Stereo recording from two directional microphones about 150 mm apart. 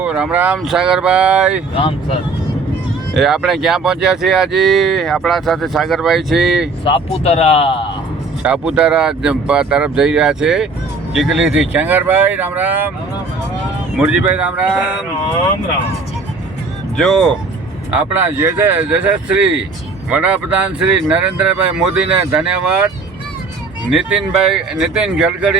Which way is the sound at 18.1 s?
15° right (ahead or behind).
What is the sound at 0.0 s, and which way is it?
Speech, 5° right (ahead or behind).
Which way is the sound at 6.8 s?
40° left (ahead or behind).